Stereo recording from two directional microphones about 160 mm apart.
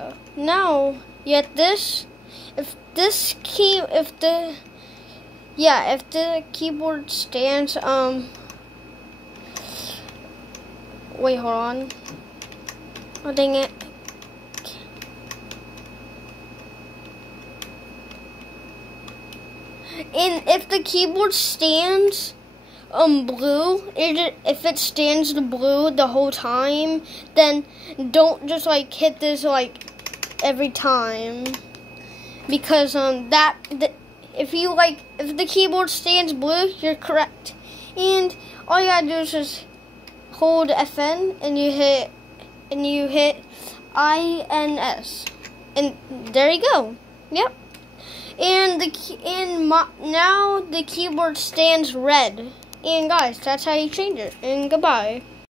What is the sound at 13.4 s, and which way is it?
Speech, centre (ahead or behind).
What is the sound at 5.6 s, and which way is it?
Speech, centre (ahead or behind).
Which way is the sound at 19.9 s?
Centre (ahead or behind).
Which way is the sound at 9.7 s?
5° right (ahead or behind).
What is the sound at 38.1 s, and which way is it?
A child's voice, 5° left (ahead or behind).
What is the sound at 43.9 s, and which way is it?
A child's voice, 10° left (ahead or behind).